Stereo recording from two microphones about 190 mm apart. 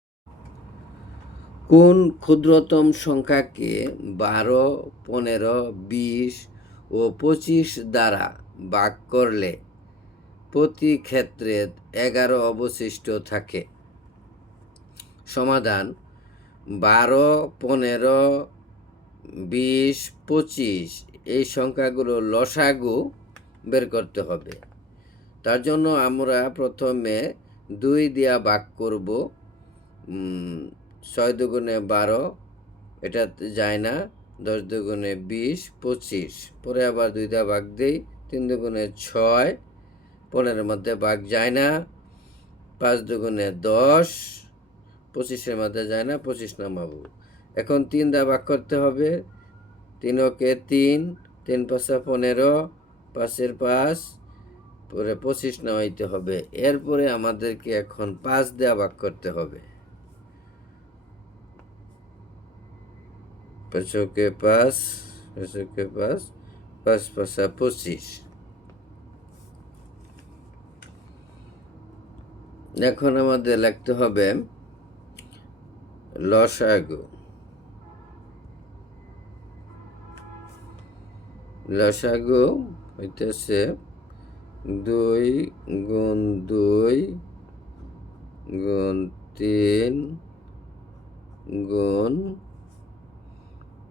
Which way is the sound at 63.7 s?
50° left (ahead or behind).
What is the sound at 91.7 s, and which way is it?
Speech, 60° left (ahead or behind).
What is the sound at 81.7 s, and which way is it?
Speech, 60° left (ahead or behind).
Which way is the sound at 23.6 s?
50° left (ahead or behind).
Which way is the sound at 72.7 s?
60° left (ahead or behind).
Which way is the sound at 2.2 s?
80° left.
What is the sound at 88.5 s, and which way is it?
Speech, 55° left (ahead or behind).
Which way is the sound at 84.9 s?
55° left (ahead or behind).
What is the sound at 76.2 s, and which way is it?
Speech, 60° left (ahead or behind).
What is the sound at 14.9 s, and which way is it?
Speech, 55° left (ahead or behind).